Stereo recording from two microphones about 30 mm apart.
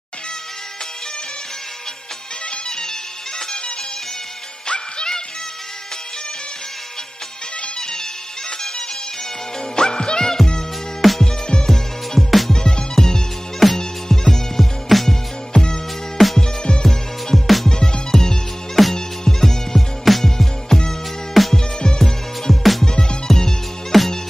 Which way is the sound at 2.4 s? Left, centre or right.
Left.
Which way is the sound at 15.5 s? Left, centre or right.
Left.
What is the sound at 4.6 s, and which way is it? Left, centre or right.
Music, left.